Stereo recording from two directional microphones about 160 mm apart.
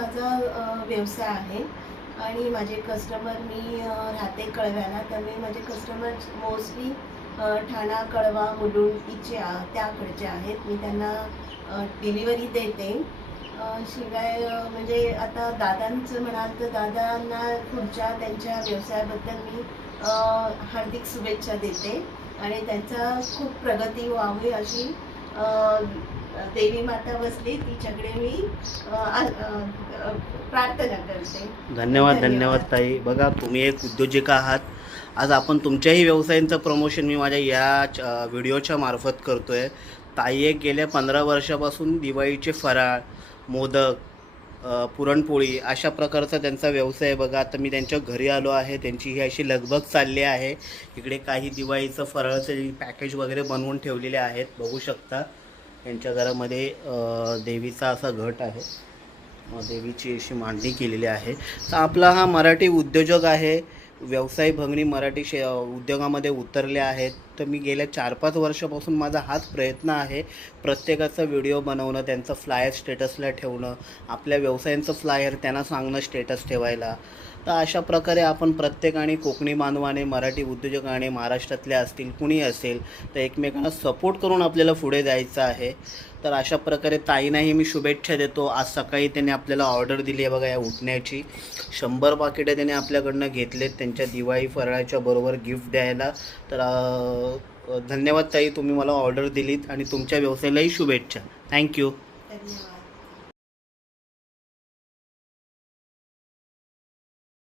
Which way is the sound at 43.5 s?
5° right (ahead or behind).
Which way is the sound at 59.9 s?
20° right (ahead or behind).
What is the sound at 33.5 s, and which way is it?
Speech, centre (ahead or behind).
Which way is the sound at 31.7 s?
30° left (ahead or behind).